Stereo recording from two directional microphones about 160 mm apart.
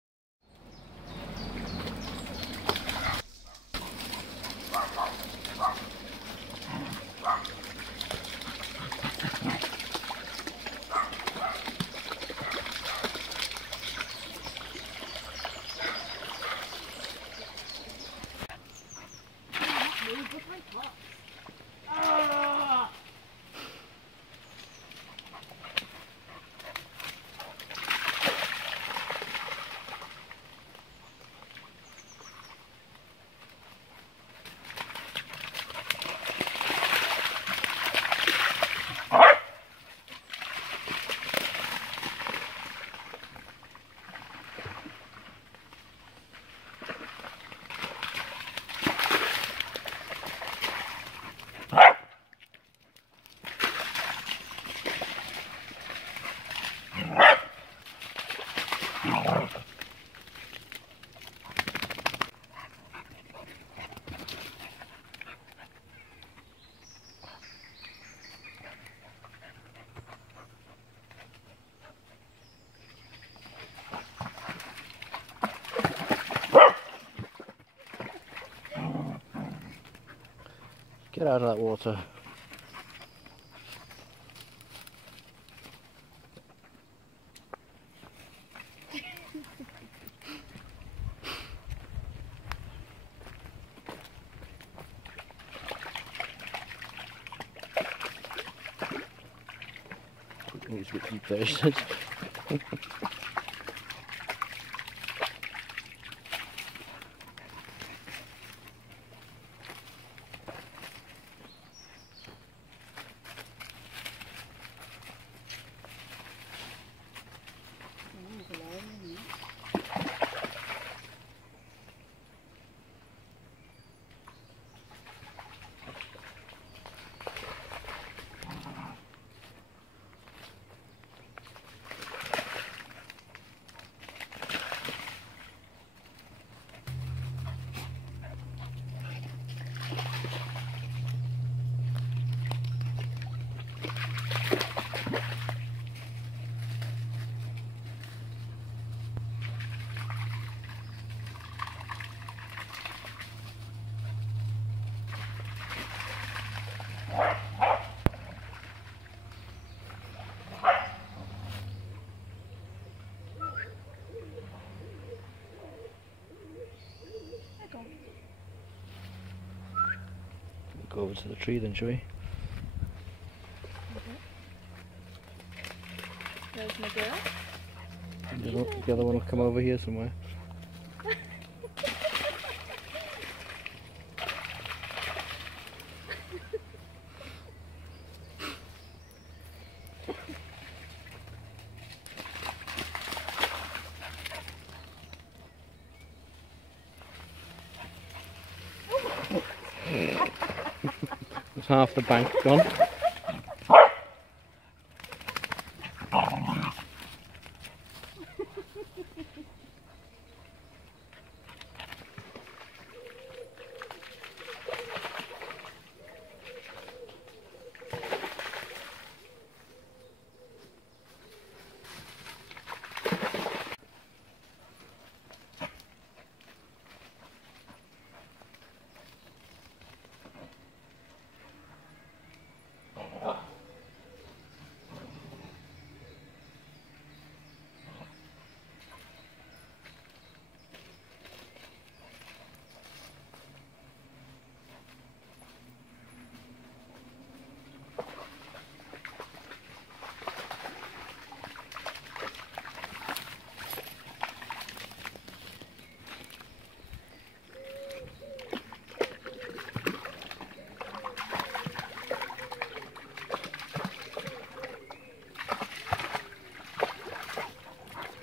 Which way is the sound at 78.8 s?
15° right (ahead or behind).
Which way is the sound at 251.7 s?
5° right (ahead or behind).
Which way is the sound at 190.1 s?
10° right (ahead or behind).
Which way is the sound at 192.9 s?
25° right (ahead or behind).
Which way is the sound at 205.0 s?
5° right (ahead or behind).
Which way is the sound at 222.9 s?
10° left (ahead or behind).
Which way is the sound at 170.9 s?
10° right (ahead or behind).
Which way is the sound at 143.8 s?
15° right (ahead or behind).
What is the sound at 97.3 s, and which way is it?
Splash, 5° right (ahead or behind).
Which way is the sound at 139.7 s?
60° left (ahead or behind).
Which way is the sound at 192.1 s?
35° right (ahead or behind).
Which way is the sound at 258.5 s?
5° right (ahead or behind).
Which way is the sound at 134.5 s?
15° left (ahead or behind).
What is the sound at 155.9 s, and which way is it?
Trickle, centre (ahead or behind).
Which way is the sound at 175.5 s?
5° right (ahead or behind).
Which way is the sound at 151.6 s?
5° right (ahead or behind).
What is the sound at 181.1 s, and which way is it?
Speech, 35° right (ahead or behind).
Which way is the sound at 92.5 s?
5° right (ahead or behind).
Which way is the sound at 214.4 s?
5° right (ahead or behind).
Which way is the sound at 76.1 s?
15° right (ahead or behind).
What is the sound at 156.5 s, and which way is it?
Dog, centre (ahead or behind).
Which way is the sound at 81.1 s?
10° right (ahead or behind).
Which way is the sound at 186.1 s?
30° right (ahead or behind).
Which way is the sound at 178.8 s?
15° right (ahead or behind).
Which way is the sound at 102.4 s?
10° right (ahead or behind).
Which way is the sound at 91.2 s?
5° right (ahead or behind).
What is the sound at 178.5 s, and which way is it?
Dog, 25° right (ahead or behind).